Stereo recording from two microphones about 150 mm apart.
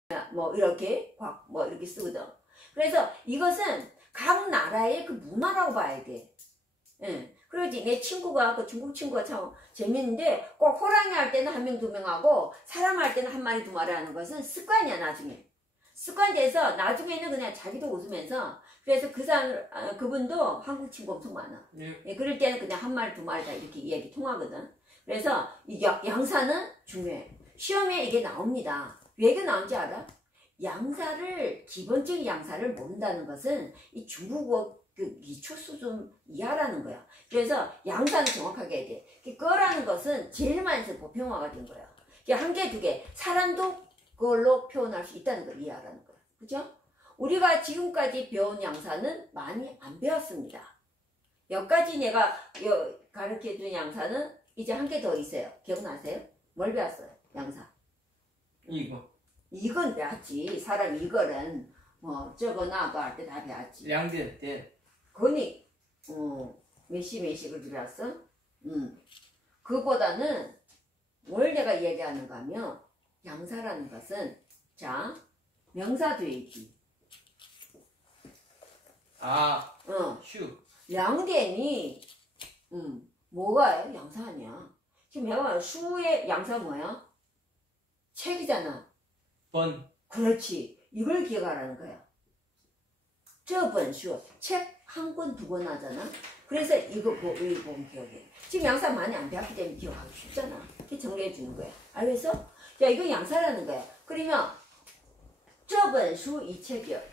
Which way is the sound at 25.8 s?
15° right (ahead or behind).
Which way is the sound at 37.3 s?
10° right (ahead or behind).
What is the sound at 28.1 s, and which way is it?
A woman's voice, 10° right (ahead or behind).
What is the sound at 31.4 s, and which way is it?
A woman's voice, 10° right (ahead or behind).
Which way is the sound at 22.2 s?
10° right (ahead or behind).